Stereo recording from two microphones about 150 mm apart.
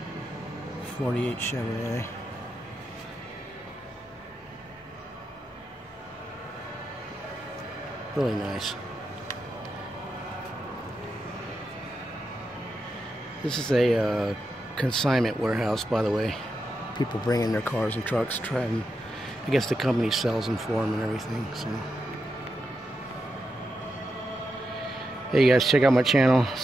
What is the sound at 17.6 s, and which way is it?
Speech, 10° left (ahead or behind).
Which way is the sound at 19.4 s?
Centre (ahead or behind).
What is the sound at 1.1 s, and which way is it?
Speech, 10° left (ahead or behind).